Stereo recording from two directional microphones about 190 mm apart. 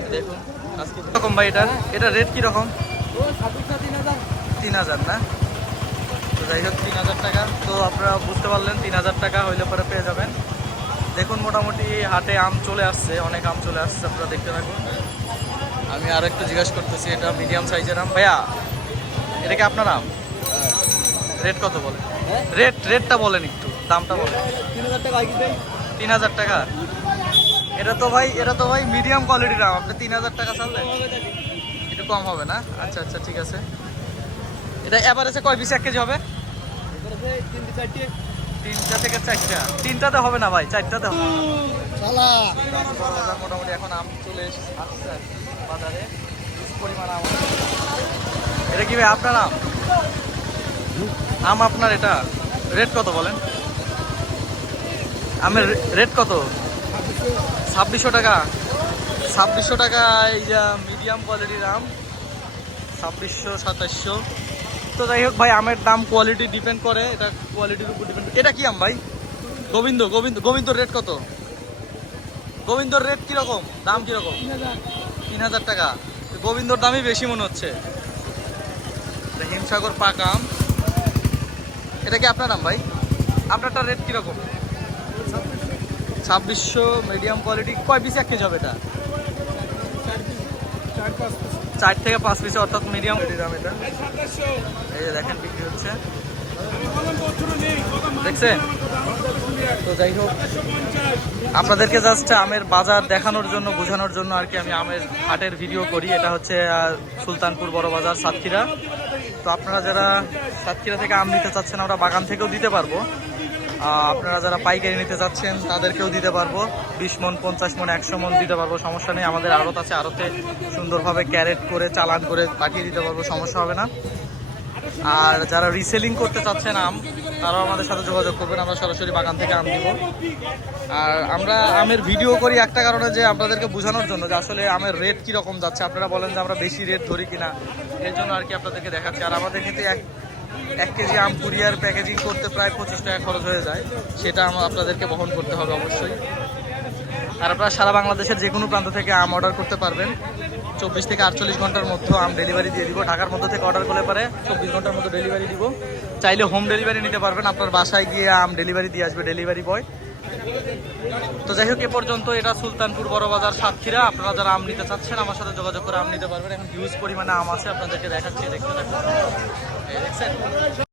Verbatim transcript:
দেখুন আজকে রকম ভাই এটার এটা রেট কি রকম? তিন হাজার না? তো যাই হোক তিন হাজার টাকা। তো আপনারা বুঝতে পারলেন তিন হাজার টাকা হইলে পরে পেয়ে যাবেন। দেখুন মোটামুটি হাটে আম চলে আসছে, অনেক আম চলে আসছে, আপনারা দেখতে থাকুন। আমি আরও একটু জিজ্ঞাসা করতেছি, এটা মিডিয়াম সাইজের আম। ভাইয়া এটা কি আপনার আম? রেট কত বলে? রেট রেটটা বলেন একটু, দামটা বলেন। তিন হাজার টাকা। তিন হাজার টাকা? এটা তো ভাই এটা তো ভাই মিডিয়াম কোয়ালিটির আম, আপনি তিন হাজার টাকা চাললেন, একটু কম হবে না? আচ্ছা আচ্ছা ঠিক আছে। এটা এভারেজে কয় পিস এক কেজি হবে? তিনটা থেকে চারটা। তিনটাতে হবে না ভাই, চারটাতে হবে। মোটামুটি এখন আম চলে আসছে বাজারে, পরিমাণ আম। এটা কি ভাই আপনার আম? আম আপনার? এটা রেট কত বলেন? আমের রেট কত? ছাব্বিশশো টাকা। ছাব্বিশশো টাকা এই যা মিডিয়াম কোয়ালিটির আম, ছাব্বিশশো সাতাশশো। তো যাই হোক ভাই আমের দাম কোয়ালিটি ডিপেন্ড করে, এটা কোয়ালিটির উপর ডিপেন্ড। এটা কি আম ভাই? গোবিন্দ। গোবিন্দ গোবিন্দর রেট কত? গোবিন্দর রেট কীরকম, দাম কীরকম? তিন হাজার টাকা। গোবিন্দর দামই বেশি মনে হচ্ছে। হিমসাগর পাকা আম, এটা কি আপনার আম ভাই? আপনারটা রেট কীরকম? ছাব্বিশশো মিডিয়াম কোয়ালিটি। কয় পিস এক কেজি হবে এটা? চার থেকে পাঁচ পিস, অর্থাৎ মিডিয়াম দাম এটা। এই যে দেখেন বিক্রি হচ্ছে, দেখছেন? তো যাই হোক আপনাদেরকে জাস্ট আমের বাজার দেখানোর জন্য, বোঝানোর জন্য আর কি আমি আমের হাটের ভিডিও করি। এটা হচ্ছে সুলতানপুর বড় বাজার, সাতক্ষীরা। তো আপনারা যারা সাতক্ষীরা থেকে আম নিতে চাচ্ছেন, আমরা বাগান থেকেও দিতে পারবো। আপনারা যারা পাইকারি নিতে চাচ্ছেন তাদেরকেও দিতে পারবো, বিশ মন, পঞ্চাশ মন, একশো মন দিতে পারবো, সমস্যা নেই। আমাদের আড়ত আছে, আড়তে সুন্দরভাবে ক্যারেট করে চালান করে পাঠিয়ে দিতে পারবো, সমস্যা হবে না। আর যারা রিসেলিং করতে চাচ্ছেন আম, তারাও আমাদের সাথে যোগাযোগ করবেন, আমরা সরাসরি বাগান থেকে আম দিব। আর আমরা আমের ভিডিও করি একটা কারণে, যে আপনাদেরকে বোঝানোর জন্য যে আসলে আমের রেট কীরকম যাচ্ছে। আপনারা বলেন যে আমরা বেশি রেট ধরি কিনা, এর জন্য আর কি আপনাদেরকে দেখাচ্ছি। আর আমাদের কিন্তু এক এক কেজি আম কুরিয়ার প্যাকেজিং করতে প্রায় পঁচিশ টাকা খরচ হয়ে যায়, সেটা আমরা আপনাদেরকে বহন করতে হবে অবশ্যই। আর আপনারা সারা বাংলাদেশের যে কোনো প্রান্ত থেকে আম অর্ডার করতে পারবেন, চব্বিশ থেকে আটচল্লিশ ঘন্টার মধ্যে আম ডেলিভারি দিয়ে দিব। ঢাকার মধ্যে থেকে অর্ডার করলে পারে চব্বিশ ঘন্টার মধ্যে ডেলিভারি দিব। চাইলে হোম ডেলিভারি নিতে পারবেন, আপনার বাসায় গিয়ে আম ডেলিভারি দিয়ে আসবে ডেলিভারি বয়। তো যাই হোক এ পর্যন্ত, এটা সুলতানপুর বড় বাজার, সাতক্ষীরা। আপনারা যারা আম নিতে চাচ্ছেন আমার সাথে যোগাযোগ করে আম নিতে পারবেন। এখন হিউজ পরিমাণে আম আছে, আপনাদেরকে দেখাচ্ছি, দেখতে থাকুন। দেখছেন?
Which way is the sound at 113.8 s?
10° left (ahead or behind).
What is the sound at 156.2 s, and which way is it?
A man's voice, 5° left (ahead or behind).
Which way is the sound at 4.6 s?
15° left (ahead or behind).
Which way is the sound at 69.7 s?
30° left (ahead or behind).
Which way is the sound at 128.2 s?
25° left (ahead or behind).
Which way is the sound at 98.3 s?
10° left (ahead or behind).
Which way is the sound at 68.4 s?
25° left (ahead or behind).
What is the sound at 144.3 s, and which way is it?
Speech, 25° left (ahead or behind).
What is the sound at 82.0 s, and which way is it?
Speech, 20° left (ahead or behind).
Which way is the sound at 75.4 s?
25° left (ahead or behind).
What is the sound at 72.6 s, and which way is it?
Speech, 25° left (ahead or behind).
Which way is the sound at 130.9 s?
20° left (ahead or behind).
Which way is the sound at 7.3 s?
15° left (ahead or behind).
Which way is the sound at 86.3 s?
20° left (ahead or behind).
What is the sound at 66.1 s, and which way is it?
Speech, 30° left (ahead or behind).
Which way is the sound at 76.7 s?
Centre (ahead or behind).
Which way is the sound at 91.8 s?
10° left (ahead or behind).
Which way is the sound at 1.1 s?
5° left (ahead or behind).